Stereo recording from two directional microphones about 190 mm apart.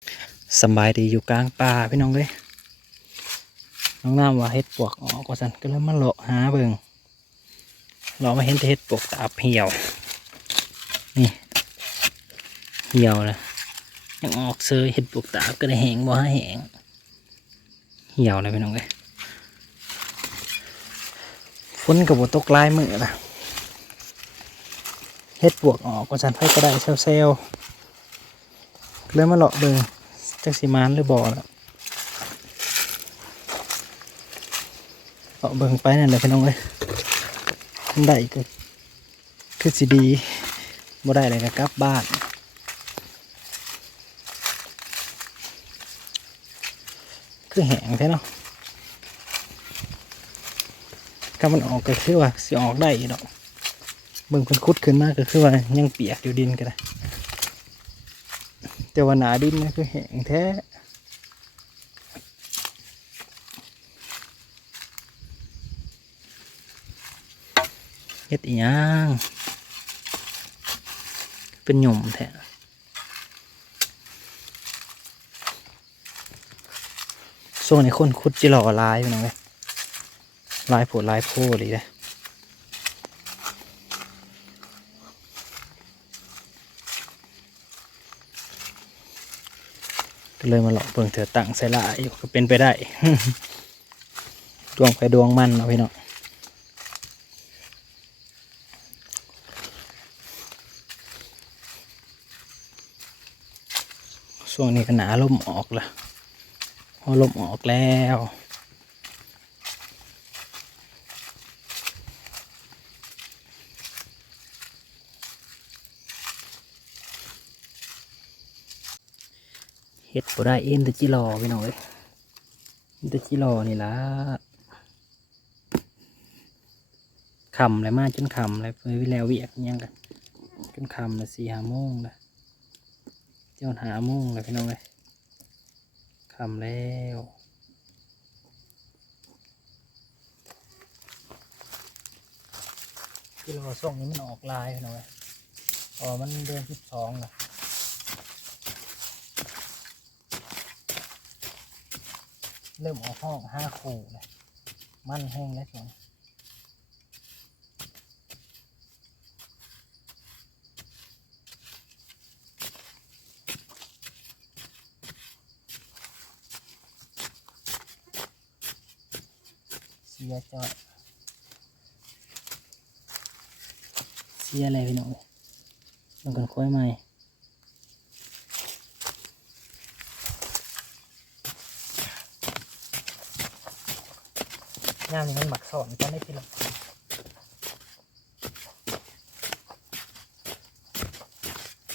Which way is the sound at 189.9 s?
5° left (ahead or behind).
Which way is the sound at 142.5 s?
20° right (ahead or behind).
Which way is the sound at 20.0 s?
20° right (ahead or behind).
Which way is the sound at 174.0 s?
25° right (ahead or behind).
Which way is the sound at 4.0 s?
20° right (ahead or behind).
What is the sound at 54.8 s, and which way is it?
Speech, 15° right (ahead or behind).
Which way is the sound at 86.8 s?
15° left (ahead or behind).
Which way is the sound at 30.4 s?
5° right (ahead or behind).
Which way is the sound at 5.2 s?
25° right (ahead or behind).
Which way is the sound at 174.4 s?
35° right (ahead or behind).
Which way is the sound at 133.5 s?
Centre (ahead or behind).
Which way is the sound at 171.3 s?
15° right (ahead or behind).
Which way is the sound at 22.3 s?
Centre (ahead or behind).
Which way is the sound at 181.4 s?
5° left (ahead or behind).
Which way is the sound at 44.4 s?
10° left (ahead or behind).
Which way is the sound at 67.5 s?
20° right (ahead or behind).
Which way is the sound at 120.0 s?
Centre (ahead or behind).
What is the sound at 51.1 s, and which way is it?
Speech, centre (ahead or behind).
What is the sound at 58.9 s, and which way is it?
Speech, 15° right (ahead or behind).